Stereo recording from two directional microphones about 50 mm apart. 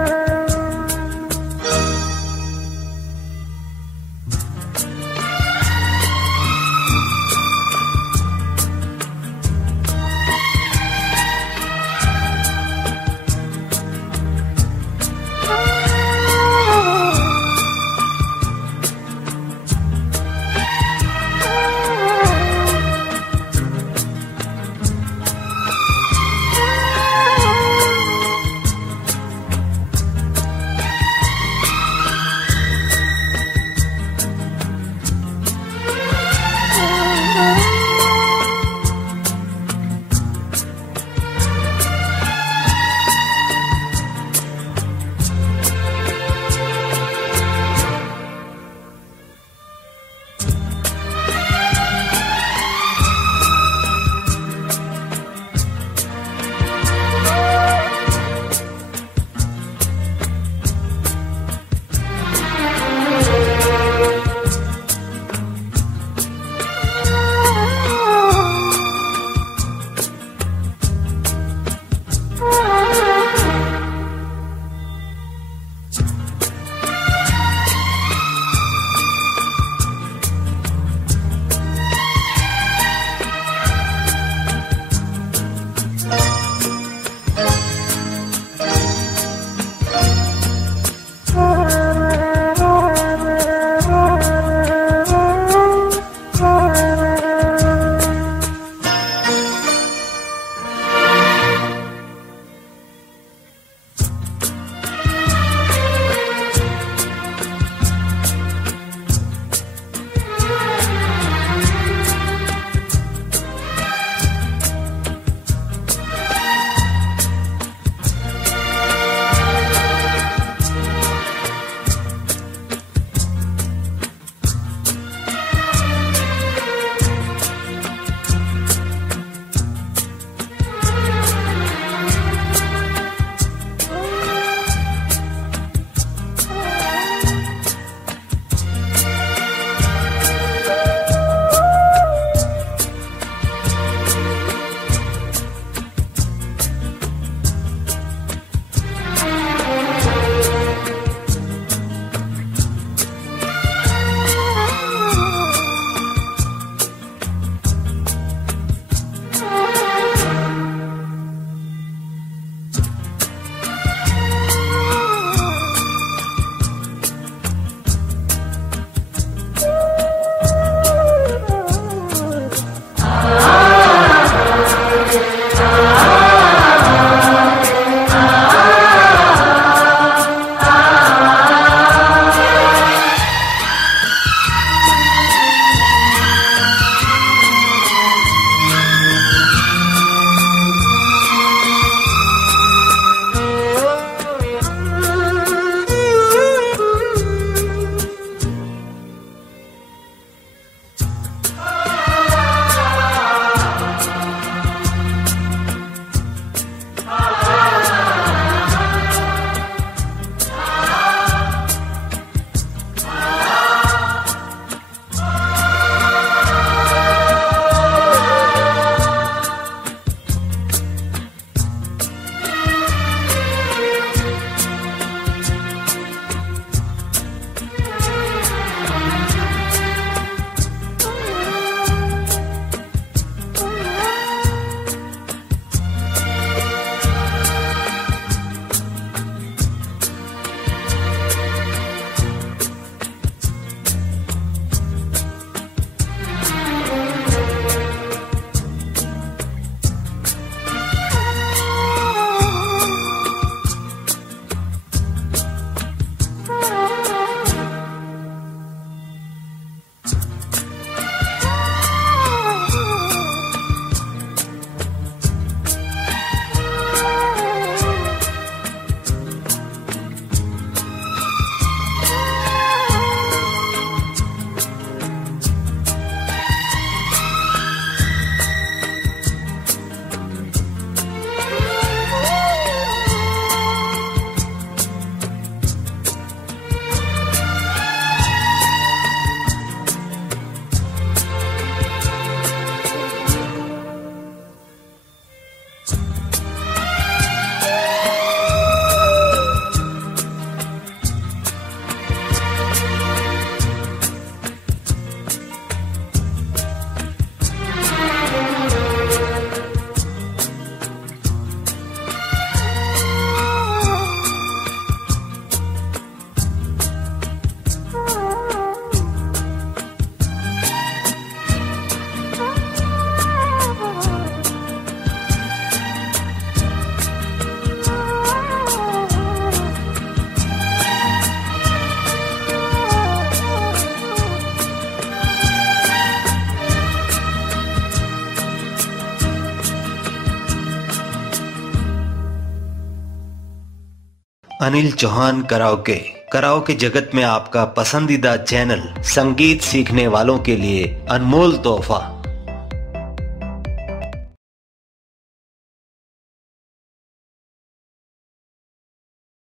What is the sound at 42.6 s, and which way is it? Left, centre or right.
Music, centre.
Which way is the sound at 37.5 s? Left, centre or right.
Left.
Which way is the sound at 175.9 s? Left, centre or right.
Centre.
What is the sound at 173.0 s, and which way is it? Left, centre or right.
Music, centre.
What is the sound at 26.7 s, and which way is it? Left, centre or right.
Music of bollywood, centre.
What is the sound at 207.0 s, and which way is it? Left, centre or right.
Music, centre.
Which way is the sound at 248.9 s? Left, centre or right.
Left.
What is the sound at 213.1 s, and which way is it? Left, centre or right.
Music, centre.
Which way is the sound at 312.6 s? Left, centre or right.
Centre.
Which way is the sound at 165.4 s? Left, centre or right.
Centre.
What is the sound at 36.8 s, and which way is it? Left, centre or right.
Music, centre.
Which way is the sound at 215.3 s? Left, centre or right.
Centre.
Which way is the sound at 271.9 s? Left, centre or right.
Centre.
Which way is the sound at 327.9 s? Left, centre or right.
Centre.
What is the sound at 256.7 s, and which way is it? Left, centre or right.
Music, centre.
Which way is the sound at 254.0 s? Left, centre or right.
Left.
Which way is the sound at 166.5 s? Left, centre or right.
Left.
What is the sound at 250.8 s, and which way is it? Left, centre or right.
Music, centre.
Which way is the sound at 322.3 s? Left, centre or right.
Centre.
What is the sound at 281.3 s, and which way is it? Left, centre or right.
Music, centre.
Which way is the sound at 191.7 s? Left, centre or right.
Centre.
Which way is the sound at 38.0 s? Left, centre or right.
Centre.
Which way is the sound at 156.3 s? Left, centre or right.
Left.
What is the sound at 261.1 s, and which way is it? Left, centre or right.
Music, centre.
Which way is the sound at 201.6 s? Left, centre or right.
Centre.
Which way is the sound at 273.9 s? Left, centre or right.
Left.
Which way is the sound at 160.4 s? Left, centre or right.
Centre.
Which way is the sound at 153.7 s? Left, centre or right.
Centre.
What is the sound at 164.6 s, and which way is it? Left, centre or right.
Music, centre.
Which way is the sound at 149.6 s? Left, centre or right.
Centre.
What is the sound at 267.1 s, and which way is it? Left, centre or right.
Music of bollywood, centre.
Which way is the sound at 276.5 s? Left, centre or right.
Centre.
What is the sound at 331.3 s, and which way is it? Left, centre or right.
Music, centre.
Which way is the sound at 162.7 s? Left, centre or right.
Left.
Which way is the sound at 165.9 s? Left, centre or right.
Centre.